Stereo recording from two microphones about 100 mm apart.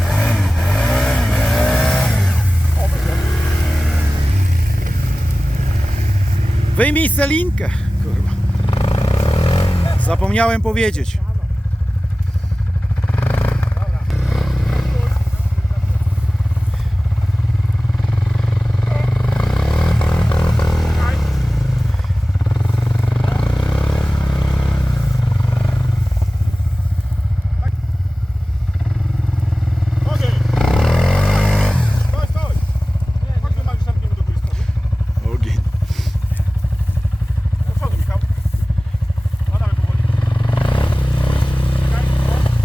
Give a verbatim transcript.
Wyjmij selinkę, kurwa. Zapomniałem powiedzieć.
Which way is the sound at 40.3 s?
50° left (ahead or behind).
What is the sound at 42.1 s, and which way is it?
Vehicle, 55° left (ahead or behind).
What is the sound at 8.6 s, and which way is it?
Vehicle, 65° left (ahead or behind).